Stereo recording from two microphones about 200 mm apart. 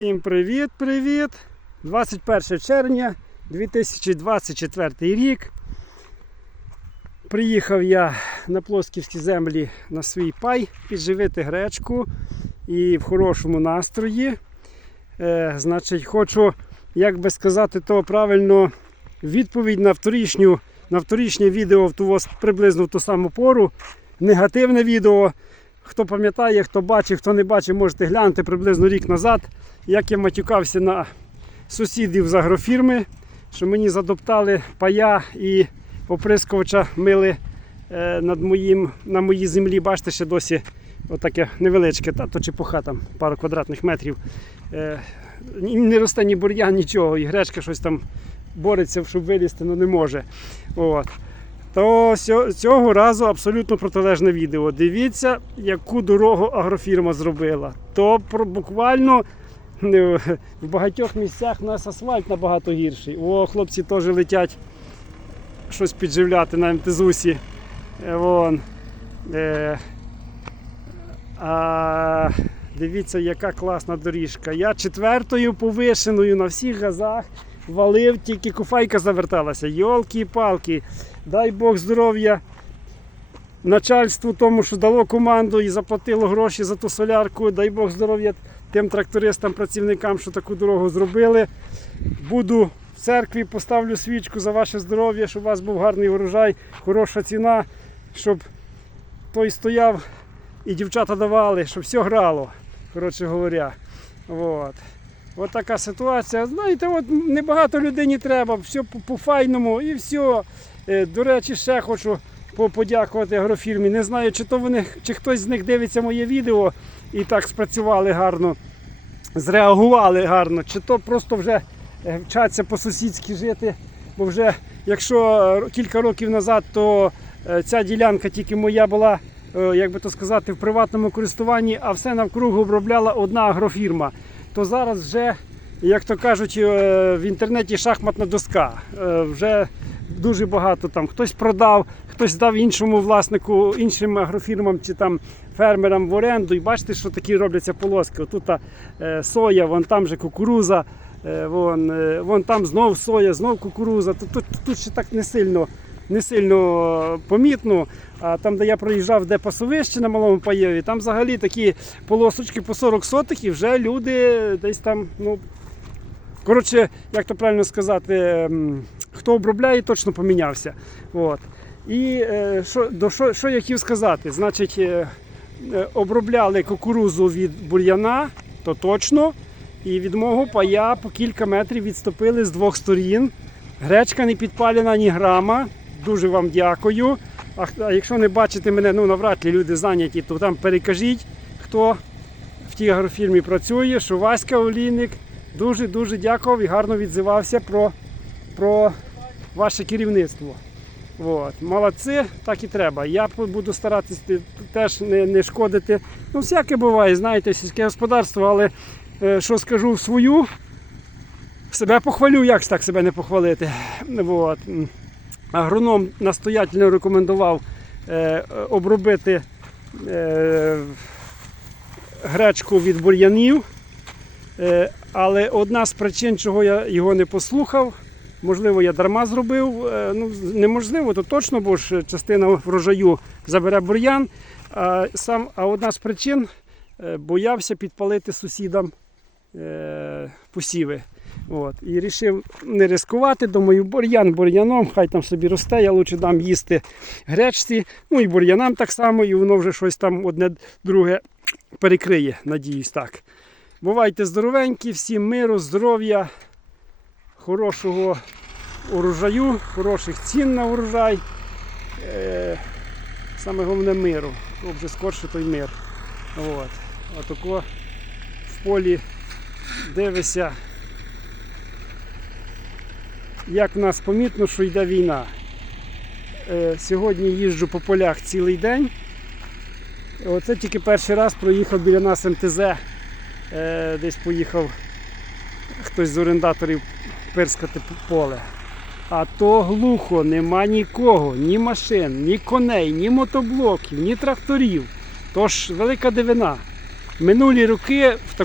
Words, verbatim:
Всім привіт-привіт! двадцять перше червня дві тисячі двадцять четвертий рік. Приїхав я на Плосківські землі на свій пай підживити гречку і в хорошому настрої. Е, значить, хочу, як би сказати то правильно, відповідь на вторічню, на вторічнє відео в ту, приблизно в ту саму пору. Негативне відео. Хто пам'ятає, хто бачив, хто не бачив, можете глянути приблизно рік назад, як я матюкався на сусідів з агрофірми, що мені задоптали пая і оприскувача мили над моїм, на моїй землі. Бачите, ще досі отаке невеличке, та то чепуха там, пару квадратних метрів. Не росте ні бур'ян, нічого, і гречка щось там бореться, щоб вилізти, але не може. От. То цього разу абсолютно протилежне відео. Дивіться, яку дорогу агрофірма зробила. То буквально в багатьох місцях у нас асфальт набагато гірший. О, хлопці теж летять щось підживляти на МТЗусі. Вон. Е, а, дивіться, яка класна доріжка. Я четвертою повишеною на всіх газах валив, тільки куфайка заверталася. Йолки-палки. Дай Бог здоров'я начальству тому, що дало команду і заплатило гроші за ту солярку. Дай Бог здоров'я тим трактористам, працівникам, що таку дорогу зробили. Буду в церкві, поставлю свічку за ваше здоров'я, щоб у вас був гарний урожай, хороша ціна, щоб той стояв і дівчата давали, щоб все грало, коротше говоря. От. Ось така ситуація. Знаєте, от небагато людині треба, все по-файному і все. До речі, ще хочу подякувати агрофірмі. Не знаю, чи то вони, чи хтось з них дивиться моє відео і так спрацювали гарно, зреагували гарно, чи то просто вже вчаться по-сусідськи жити. Бо вже, якщо кілька років назад, то ця ділянка тільки моя була, як би то сказати, в приватному користуванні, а все навкруги обробляла одна агрофірма. То зараз вже, як то кажуть, в інтернеті шахматна доска. Вже дуже багато там хтось продав, хтось дав іншому власнику, іншим агрофірмам чи там фермерам в оренду. І бачите, що такі робляться полоски. Тут соя, вон там же кукуруза, вон, вон там знов соя, знов кукуруза. Тут, тут, тут ще так не сильно, не сильно помітно. А там, де я проїжджав, де пасовище на малому паєві, там взагалі такі полосочки по сорок сотих, і вже люди десь там, ну, коротше, як то правильно сказати, хто обробляє, точно помінявся. От. І що, до, що, що я хотів сказати? Значить, обробляли кукурузу від бур'яна, то точно, і від мого пая по кілька метрів відступили з двох сторін. Гречка не підпалена ні грама, дуже вам дякую. А якщо не бачите мене, ну навряд ли люди зайняті, то там перекажіть, хто в тій агрофірмі працює, що Васька Олійник дуже-дуже дякував і гарно відзивався про, про ваше керівництво. От. Молодці, так і треба. Я буду старатися теж не, не шкодити. Ну, всяке буває, знаєте, сільське господарство, але що скажу в свою, себе похвалю, як так себе не похвалити. От. Агроном настоятельно рекомендував е, обробити е, гречку від бур'янів, е, але одна з причин, чого я його не послухав, можливо, я дарма зробив, е, ну, неможливо, то точно, бо ж частина врожаю забере бур'ян, а, сам, а одна з причин, е, боявся підпалити сусідам е, посіви. От. І вирішив не ризикувати, думаю, бур'ян бур'яном, хай там собі росте, я краще дам їсти гречці, ну і бур'янам так само, і воно вже щось там одне друге перекриє, надіюсь так. Бувайте здоровенькі, всім миру, здоров'я, хорошого урожаю, хороших цін на урожай, е, саме головне миру, вже скорше той мир. От. Отако в полі дивишся, як в нас помітно, що йде війна. Е, сьогодні їжджу по полях цілий день. Оце тільки перший раз проїхав біля нас МТЗ. Е, десь поїхав хтось з орендаторів пирскати поле. А то глухо, нема нікого, ні машин, ні коней, ні мотоблоків, ні тракторів. Тож велика дивина. Минулі роки в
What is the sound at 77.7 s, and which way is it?
Speech, 25° left (ahead or behind).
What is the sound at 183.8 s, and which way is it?
Speech, centre (ahead or behind).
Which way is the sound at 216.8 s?
10° left (ahead or behind).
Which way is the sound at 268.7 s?
5° left (ahead or behind).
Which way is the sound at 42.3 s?
20° left (ahead or behind).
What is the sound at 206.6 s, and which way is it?
Speech, 10° right (ahead or behind).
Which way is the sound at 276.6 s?
15° left (ahead or behind).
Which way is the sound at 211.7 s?
Centre (ahead or behind).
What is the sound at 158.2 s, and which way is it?
Speech, 10° right (ahead or behind).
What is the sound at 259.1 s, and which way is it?
Speech, centre (ahead or behind).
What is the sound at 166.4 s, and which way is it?
Speech, centre (ahead or behind).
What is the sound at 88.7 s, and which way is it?
Speech, centre (ahead or behind).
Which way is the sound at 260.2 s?
5° right (ahead or behind).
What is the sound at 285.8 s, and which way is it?
Speech, centre (ahead or behind).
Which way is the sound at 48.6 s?
15° left (ahead or behind).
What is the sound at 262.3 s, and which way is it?
Speech, 5° right (ahead or behind).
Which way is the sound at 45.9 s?
5° left (ahead or behind).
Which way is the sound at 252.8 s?
5° right (ahead or behind).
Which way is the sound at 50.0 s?
Centre (ahead or behind).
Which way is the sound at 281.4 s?
25° right (ahead or behind).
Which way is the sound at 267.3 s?
30° right (ahead or behind).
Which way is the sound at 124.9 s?
Centre (ahead or behind).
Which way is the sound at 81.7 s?
5° left (ahead or behind).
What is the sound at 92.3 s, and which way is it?
Speech, 5° right (ahead or behind).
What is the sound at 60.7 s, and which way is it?
Speech, 20° left (ahead or behind).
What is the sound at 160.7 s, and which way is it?
Speech, 5° left (ahead or behind).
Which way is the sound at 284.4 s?
10° left (ahead or behind).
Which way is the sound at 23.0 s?
10° left (ahead or behind).